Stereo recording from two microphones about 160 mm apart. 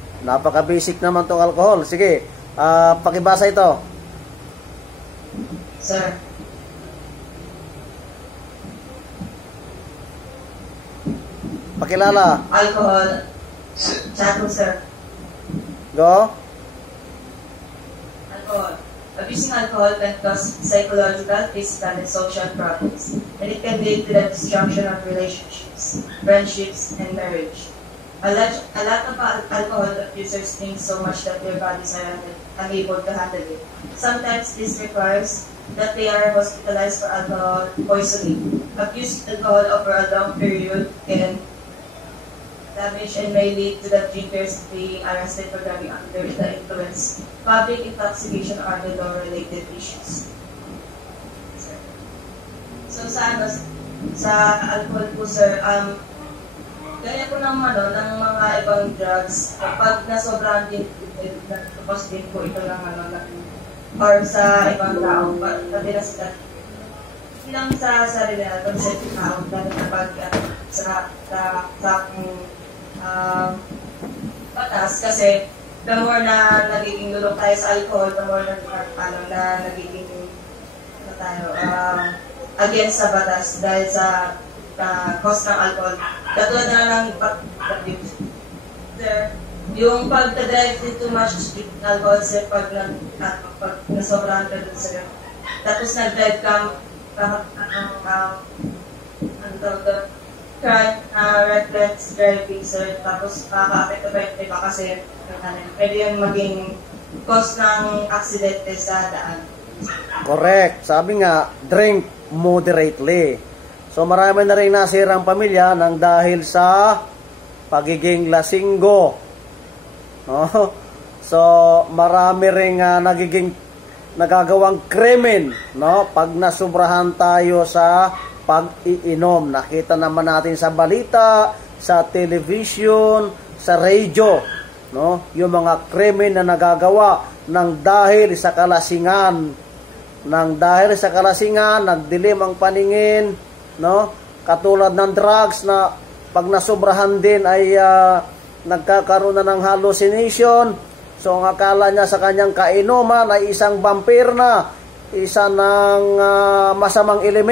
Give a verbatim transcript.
Napaka-basic naman tong alcohol. Sige, uh, pakibasa ito. Sir. Pakilala. Alcohol. Chato, sir. Go. Alcohol. Abusing alcohol can cause psychological, physical, and social problems, and it can lead to the destruction of relationships, friendships, and marriage. A lot, a lot of alcohol abusers drink so much that their bodies are unable to handle it. Sometimes this requires that they are hospitalized for alcohol poisoning. Abused alcohol over a long period can damage and may lead to the drinkers being arrested for driving under the influence, public intoxication, or other law-related issues. So sa ano, sa alcohol po, sir, um, gaya po ng, ano, ng mga ibang drugs, kapag nasobrahan din, tapos din po ito ng ano, or sa ibang tao, pati na sila, hindi lang sa sarili na, pag sa tao, dahil kapag sa, sa, sa, Uh, batas, kasi the more na nagiging lulok tayo sa alcohol, the more na, ano, na nagiging ano tayo, uh, against sa batas dahil sa uh, cost ng alcohol. Katulad na ng yung pag-drive din too much alcohol, sir, pag, nag, uh, pag nasobrahan ka dun, sir. Tapos nag-drive ka, uh, uh, uh, ano tawag doon, crime, uh, reckless driving, sir, tapos makaka-apekto pa yung iba kasi uh, pwede yung maging cause ng accident sa daan. Correct. Sabi nga, drink moderately. So marami na rin nasirang pamilya nang dahil sa pagiging lasinggo. Oh, so marami rin uh, nagiging nagagawang krimen, no? Pag nasubrahan tayo sa pag-iinom. Nakita naman natin sa balita, sa television, sa radio, no? Yung mga krimen na nagagawa ng dahil sa kalasingan. Nang dahil sa kalasingan, nagdilim ang paningin, no? Katulad ng drugs na pag nasubrahan din ay uh, nagkakaroon na ng hallucination. So ang akala niya sa kanyang kainuman ay isang vampire na, isa ng uh, masamang element.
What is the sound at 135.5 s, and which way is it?
A man's voice, 15° right (ahead or behind).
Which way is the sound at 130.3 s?
15° right (ahead or behind).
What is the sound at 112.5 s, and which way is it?
A man's voice, 15° right (ahead or behind).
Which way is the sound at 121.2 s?
15° right (ahead or behind).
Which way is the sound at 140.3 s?
15° right (ahead or behind).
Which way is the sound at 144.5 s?
15° right (ahead or behind).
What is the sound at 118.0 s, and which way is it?
A man's voice, 15° right (ahead or behind).